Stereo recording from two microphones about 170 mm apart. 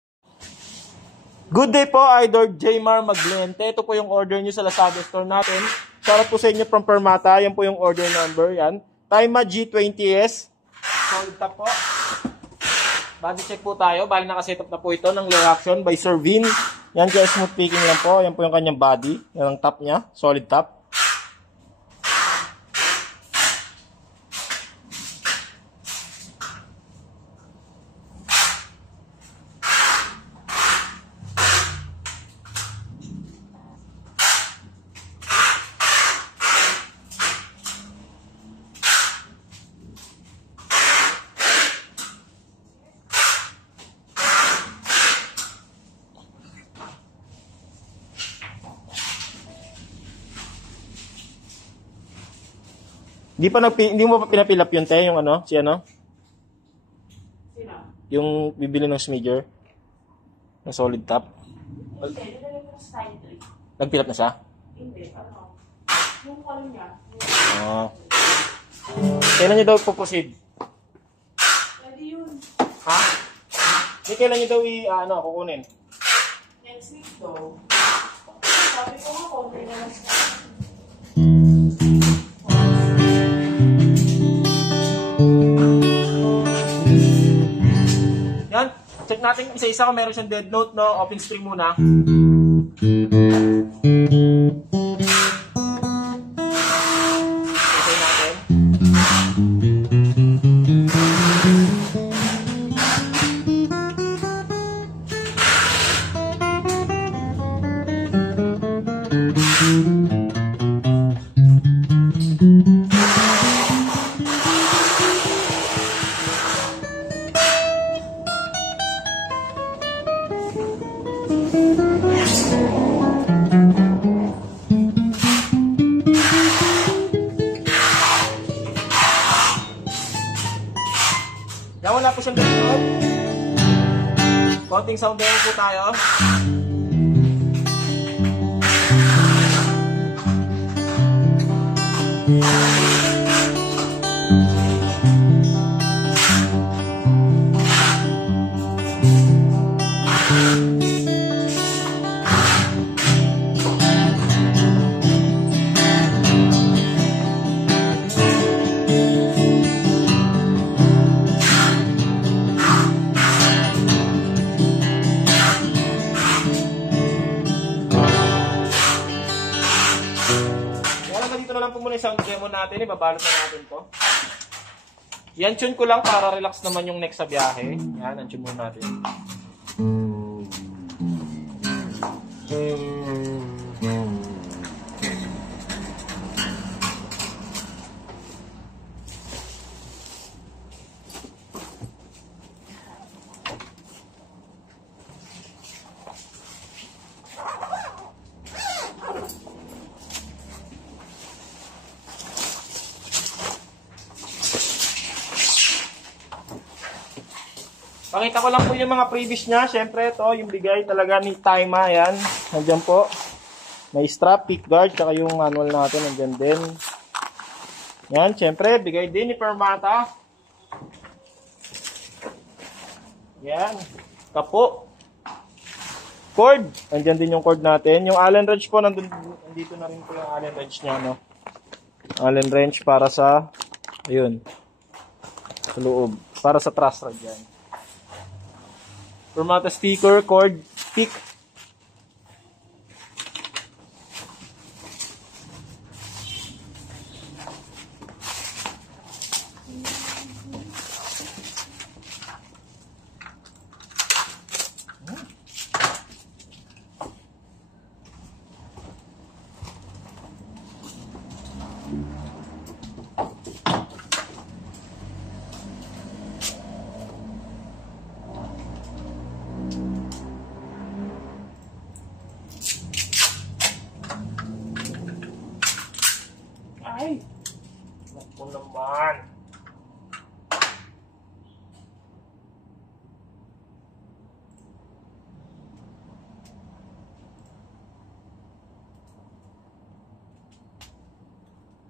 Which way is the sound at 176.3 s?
10° right (ahead or behind).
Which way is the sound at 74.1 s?
10° left (ahead or behind).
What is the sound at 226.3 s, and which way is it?
Speech, 5° left (ahead or behind).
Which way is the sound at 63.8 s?
25° left (ahead or behind).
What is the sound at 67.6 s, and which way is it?
Rub, 25° left (ahead or behind).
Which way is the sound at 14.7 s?
20° left (ahead or behind).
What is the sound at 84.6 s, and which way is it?
Music, 15° left (ahead or behind).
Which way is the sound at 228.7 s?
Centre (ahead or behind).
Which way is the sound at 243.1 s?
10° right (ahead or behind).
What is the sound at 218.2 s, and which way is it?
Speech, 25° left (ahead or behind).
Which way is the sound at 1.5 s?
15° left (ahead or behind).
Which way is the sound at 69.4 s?
15° left (ahead or behind).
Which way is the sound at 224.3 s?
5° left (ahead or behind).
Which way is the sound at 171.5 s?
10° left (ahead or behind).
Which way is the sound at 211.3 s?
10° left (ahead or behind).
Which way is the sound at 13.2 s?
5° right (ahead or behind).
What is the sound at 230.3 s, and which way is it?
Speech, 5° right (ahead or behind).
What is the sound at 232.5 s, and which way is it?
Speech, 15° left (ahead or behind).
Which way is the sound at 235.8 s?
15° left (ahead or behind).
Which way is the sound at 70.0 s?
Centre (ahead or behind).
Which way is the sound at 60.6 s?
20° left (ahead or behind).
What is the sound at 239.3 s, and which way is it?
Speech, 5° left (ahead or behind).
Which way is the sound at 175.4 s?
10° left (ahead or behind).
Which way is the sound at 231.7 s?
15° right (ahead or behind).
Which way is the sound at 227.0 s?
15° left (ahead or behind).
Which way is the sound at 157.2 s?
15° left (ahead or behind).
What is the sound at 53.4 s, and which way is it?
A man's voice, 20° left (ahead or behind).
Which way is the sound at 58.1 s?
30° left (ahead or behind).